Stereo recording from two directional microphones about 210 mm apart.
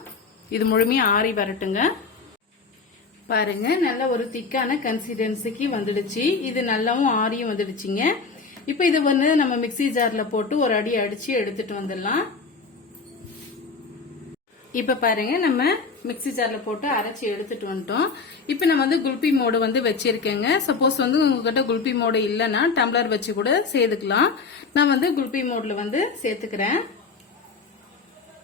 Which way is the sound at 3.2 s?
50° left (ahead or behind).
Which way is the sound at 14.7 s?
40° left (ahead or behind).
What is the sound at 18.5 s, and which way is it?
A woman's voice, 50° left (ahead or behind).